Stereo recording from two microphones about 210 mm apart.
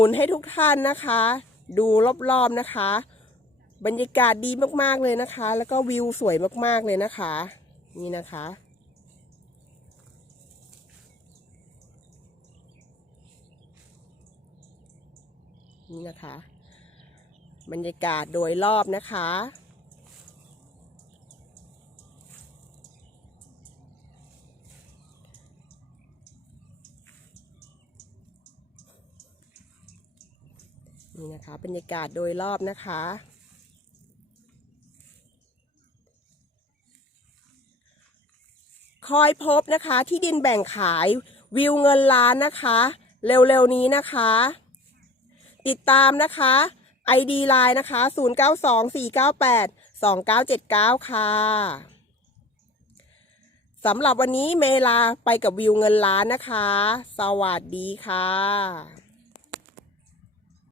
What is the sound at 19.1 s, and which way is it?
Speech, 30° left (ahead or behind).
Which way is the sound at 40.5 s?
30° left (ahead or behind).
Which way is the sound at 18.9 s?
10° left (ahead or behind).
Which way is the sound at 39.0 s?
25° left (ahead or behind).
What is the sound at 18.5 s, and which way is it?
Speech, 25° left (ahead or behind).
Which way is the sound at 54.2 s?
25° left (ahead or behind).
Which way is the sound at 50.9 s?
10° left (ahead or behind).